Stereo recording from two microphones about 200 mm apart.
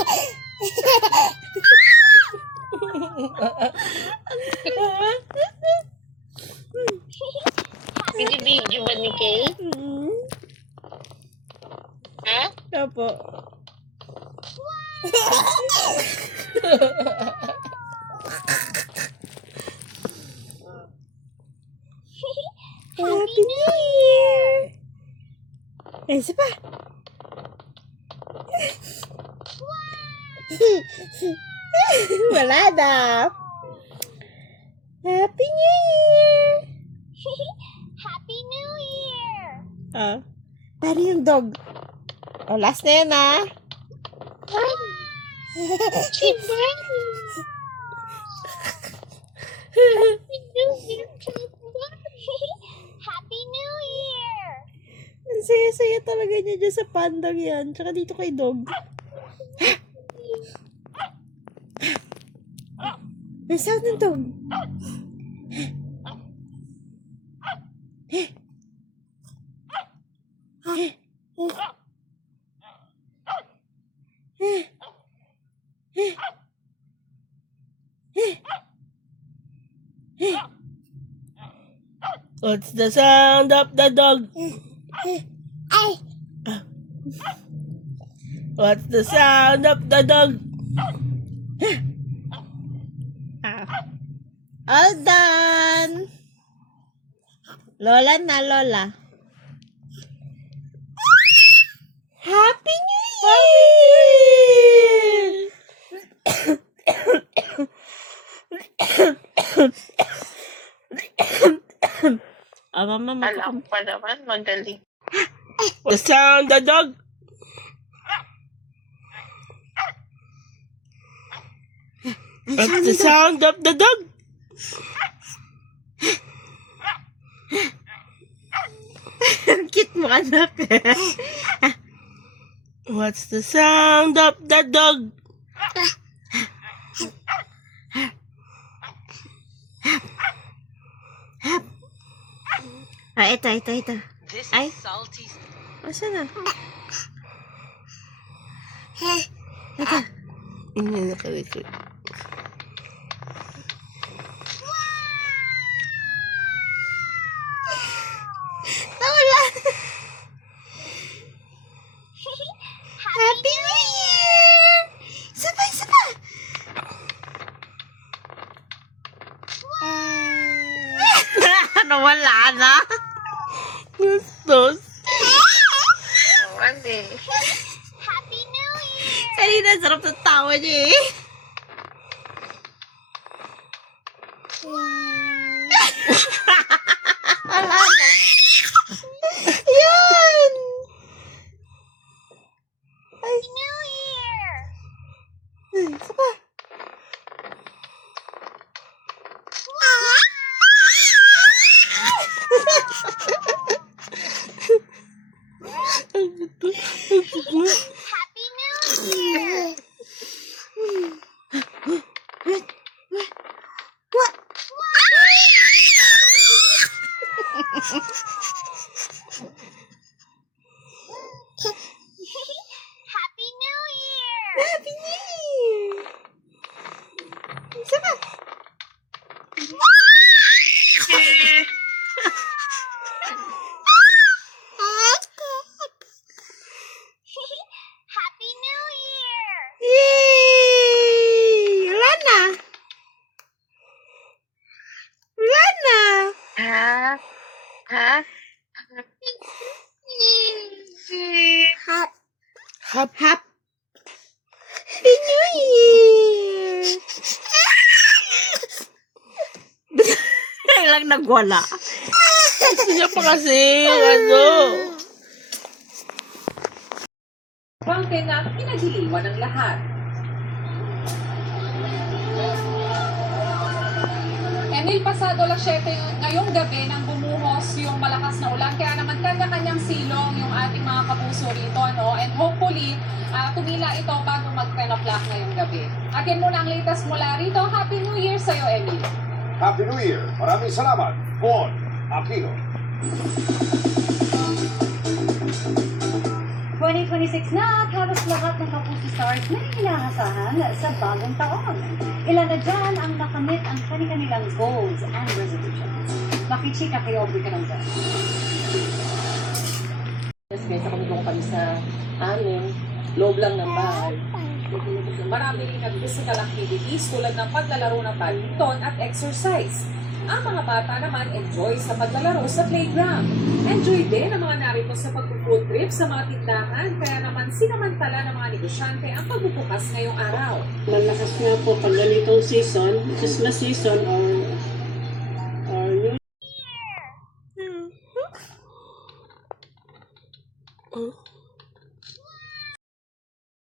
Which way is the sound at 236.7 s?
35° right (ahead or behind).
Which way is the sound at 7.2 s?
Centre (ahead or behind).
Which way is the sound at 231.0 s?
10° right (ahead or behind).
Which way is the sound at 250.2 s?
15° right (ahead or behind).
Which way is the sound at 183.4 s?
10° right (ahead or behind).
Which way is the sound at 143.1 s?
20° right (ahead or behind).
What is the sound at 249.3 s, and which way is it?
Sneeze, 35° right (ahead or behind).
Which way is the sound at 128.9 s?
40° right (ahead or behind).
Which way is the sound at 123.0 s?
35° right (ahead or behind).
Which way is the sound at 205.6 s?
25° right (ahead or behind).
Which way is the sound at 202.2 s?
15° right (ahead or behind).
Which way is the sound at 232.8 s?
25° right (ahead or behind).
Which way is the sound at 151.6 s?
10° right (ahead or behind).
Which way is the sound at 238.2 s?
10° right (ahead or behind).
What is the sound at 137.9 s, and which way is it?
Gasp, 25° right (ahead or behind).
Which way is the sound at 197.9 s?
35° right (ahead or behind).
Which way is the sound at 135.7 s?
25° right (ahead or behind).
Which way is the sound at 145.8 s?
25° right (ahead or behind).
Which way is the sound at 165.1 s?
15° right (ahead or behind).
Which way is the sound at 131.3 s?
25° right (ahead or behind).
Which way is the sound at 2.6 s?
40° right (ahead or behind).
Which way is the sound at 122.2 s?
40° right (ahead or behind).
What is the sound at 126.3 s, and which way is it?
Gasp, 40° right (ahead or behind).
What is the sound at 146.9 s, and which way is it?
Dog, 25° right (ahead or behind).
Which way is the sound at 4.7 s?
45° right (ahead or behind).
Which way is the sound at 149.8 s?
25° right (ahead or behind).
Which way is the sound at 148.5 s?
35° right (ahead or behind).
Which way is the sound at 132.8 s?
35° right (ahead or behind).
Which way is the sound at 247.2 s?
35° right (ahead or behind).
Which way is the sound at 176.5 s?
10° right (ahead or behind).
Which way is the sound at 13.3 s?
5° right (ahead or behind).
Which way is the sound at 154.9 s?
10° right (ahead or behind).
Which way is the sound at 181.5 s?
10° right (ahead or behind).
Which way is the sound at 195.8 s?
15° right (ahead or behind).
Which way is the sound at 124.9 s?
10° right (ahead or behind).